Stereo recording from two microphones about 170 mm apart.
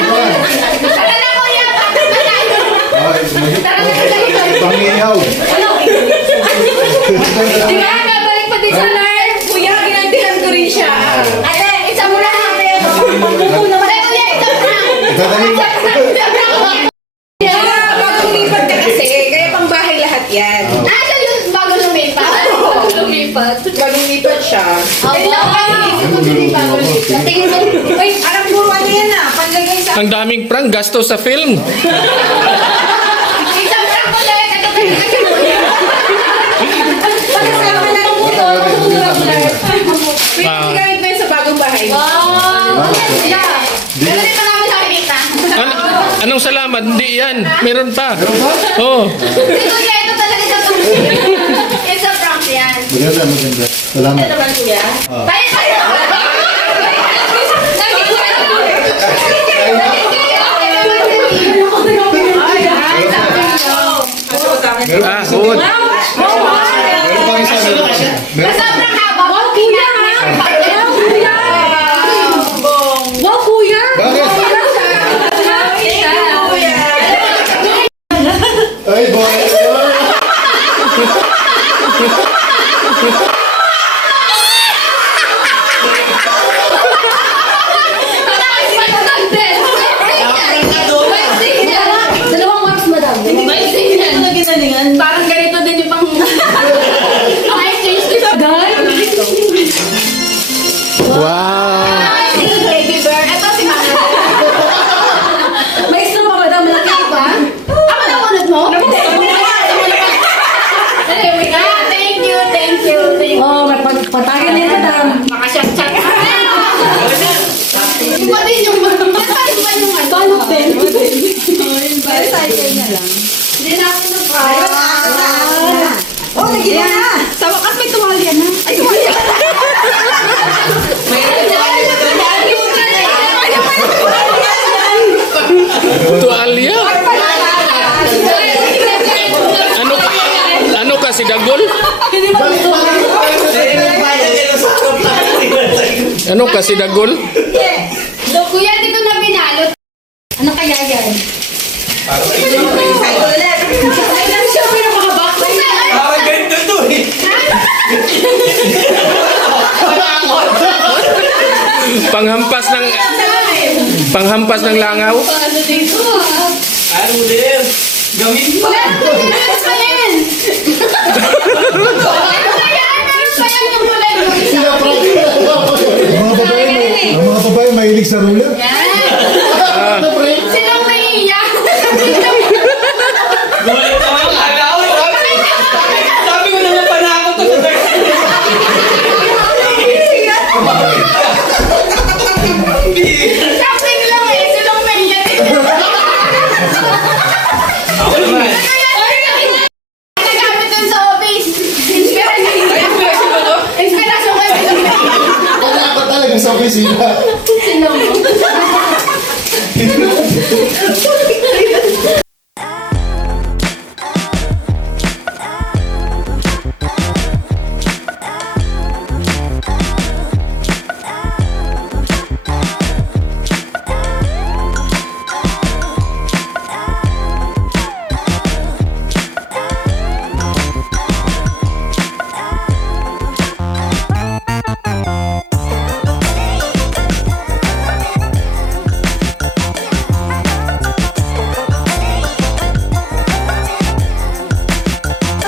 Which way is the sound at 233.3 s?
Centre (ahead or behind).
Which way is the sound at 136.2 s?
30° left (ahead or behind).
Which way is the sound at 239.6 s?
Centre (ahead or behind).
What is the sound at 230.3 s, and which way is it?
Music, centre (ahead or behind).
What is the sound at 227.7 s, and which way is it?
Music, centre (ahead or behind).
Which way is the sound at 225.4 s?
Centre (ahead or behind).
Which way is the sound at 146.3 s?
20° left (ahead or behind).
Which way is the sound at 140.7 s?
30° left (ahead or behind).